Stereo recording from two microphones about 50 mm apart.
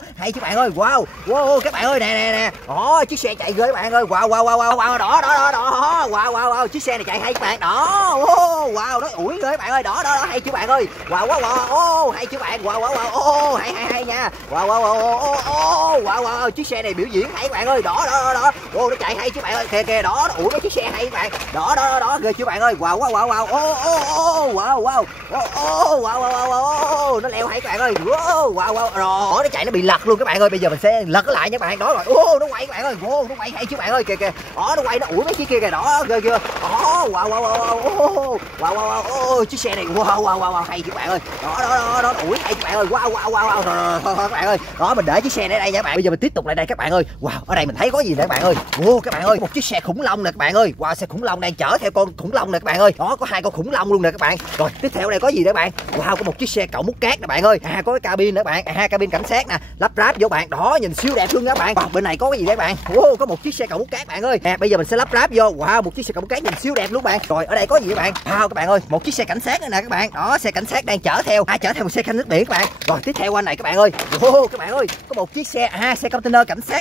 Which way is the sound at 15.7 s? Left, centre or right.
Right.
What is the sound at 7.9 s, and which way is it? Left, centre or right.
Speech, right.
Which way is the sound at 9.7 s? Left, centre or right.
Centre.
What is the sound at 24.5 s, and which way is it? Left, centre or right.
Speech, right.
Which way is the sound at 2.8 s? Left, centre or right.
Left.